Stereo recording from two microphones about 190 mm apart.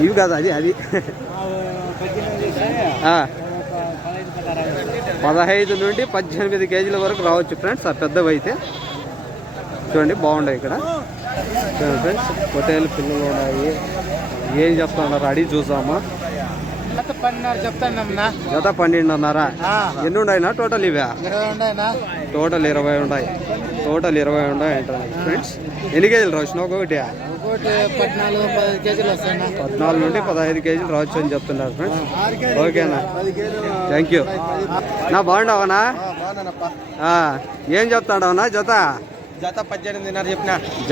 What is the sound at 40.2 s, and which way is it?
Speech, 5° left (ahead or behind).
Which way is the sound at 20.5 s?
10° left (ahead or behind).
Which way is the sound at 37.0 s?
Centre (ahead or behind).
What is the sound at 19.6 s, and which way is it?
Speech, 15° right (ahead or behind).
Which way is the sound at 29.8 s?
5° left (ahead or behind).